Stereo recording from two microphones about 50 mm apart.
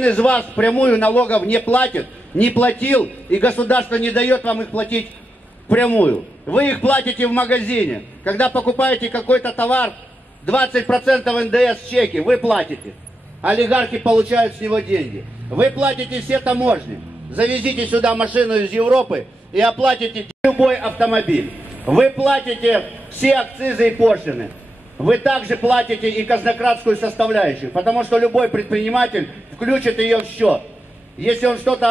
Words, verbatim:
из вас впрямую налогов не платит, не платил, и государство не дает вам их платить впрямую. Вы их платите в магазине. Когда покупаете какой-то товар, двадцать процентов эн дэ эс чеки вы платите. Олигархи получают с него деньги. Вы платите все таможни. Завезите сюда машину из Европы и оплатите любой автомобиль. Вы платите все акцизы и пошлины. Вы также платите и казнократскую составляющую, потому что любой предприниматель включит ее в счет. Если он что-то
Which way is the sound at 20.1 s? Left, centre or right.
Right.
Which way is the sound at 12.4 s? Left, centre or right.
Right.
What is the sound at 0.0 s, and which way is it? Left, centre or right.
A man's voice, left.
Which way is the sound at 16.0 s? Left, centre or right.
Right.